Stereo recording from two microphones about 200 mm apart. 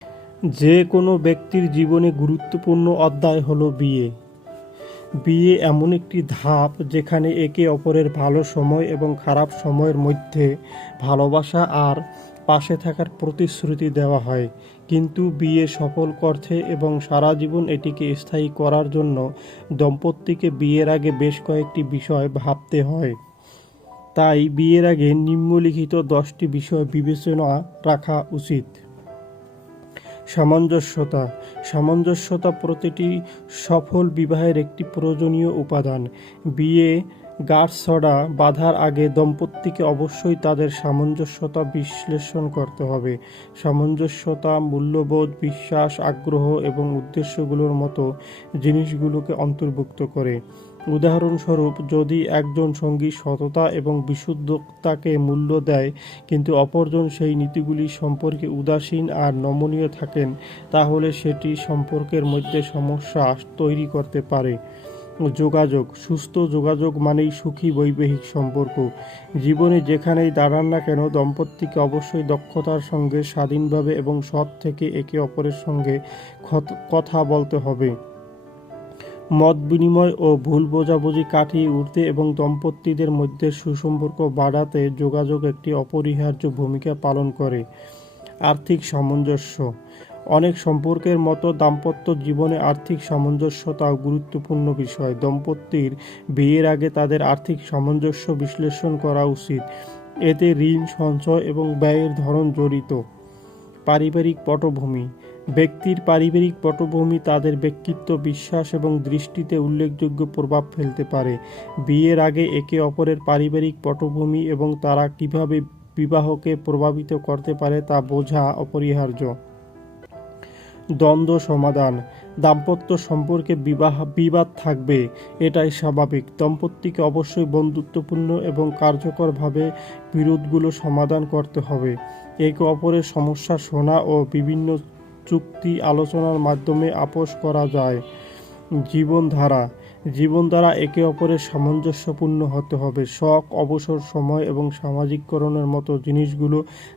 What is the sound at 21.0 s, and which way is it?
Speech, 25° left (ahead or behind).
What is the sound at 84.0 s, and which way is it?
Speech, 25° left (ahead or behind).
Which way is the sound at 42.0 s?
25° left (ahead or behind).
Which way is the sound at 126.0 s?
25° left (ahead or behind).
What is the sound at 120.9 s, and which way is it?
Speech, 25° left (ahead or behind).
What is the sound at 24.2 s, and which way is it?
Speech, 30° left (ahead or behind).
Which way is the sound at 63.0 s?
25° left (ahead or behind).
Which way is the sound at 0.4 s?
25° left (ahead or behind).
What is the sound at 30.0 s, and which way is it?
Speech, 25° left (ahead or behind).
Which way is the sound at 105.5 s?
25° left (ahead or behind).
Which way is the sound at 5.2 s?
25° left (ahead or behind).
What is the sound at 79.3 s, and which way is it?
A man's voice, 30° left (ahead or behind).